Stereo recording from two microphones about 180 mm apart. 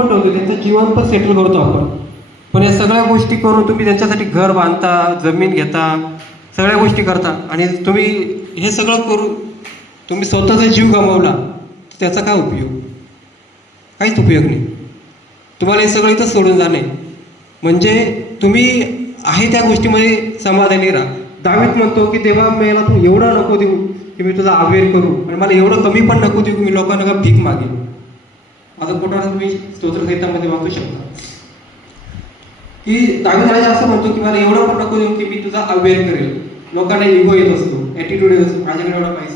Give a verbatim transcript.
ठेवतो, त्यांचं जीवन पण सेटल करतो आपण. पण या सगळ्या गोष्टी करून तुम्ही त्यांच्यासाठी घर बांधता, जमीन घेता, सगळ्या गोष्टी करता आणि तुम्ही हे सगळं करून तुम्ही स्वतःचा जीव गमावला, त्याचा काय उपयोग? काहीच उपयोग नाही. तुम्हाला हे सगळं इथं सोडून जाणे म्हणजे तुम्ही आहे त्या गोष्टीमध्ये समाधानी राहा. दावीद म्हणतो की देवा मला तू एवढं नको देऊ की मी तुझा आवेर करू आणि मला एवढं कमी पण नको देऊ की मी लोकांना का भीक मागेन. आता कुठं तुम्ही स्तोत्रसंहितामध्ये वाचू शकता की दावीद राजा असं म्हणतो की मला एवढं पण नको देऊ की मी तुझा आवेर करेल. लोकांना इगो येत असतो, ॲटिट्यूड येत असतो, माझ्याकडे एवढा पैसा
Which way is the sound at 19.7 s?
75° left (ahead or behind).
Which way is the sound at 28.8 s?
85° left.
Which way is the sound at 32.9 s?
80° left.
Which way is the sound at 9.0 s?
60° left (ahead or behind).